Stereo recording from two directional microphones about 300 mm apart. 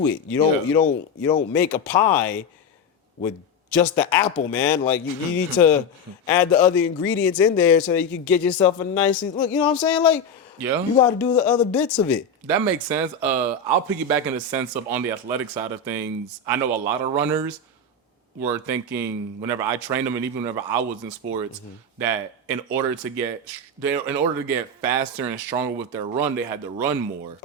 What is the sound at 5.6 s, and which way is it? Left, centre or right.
Speech, centre.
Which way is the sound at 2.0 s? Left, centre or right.
Left.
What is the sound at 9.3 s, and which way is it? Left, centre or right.
Speech, centre.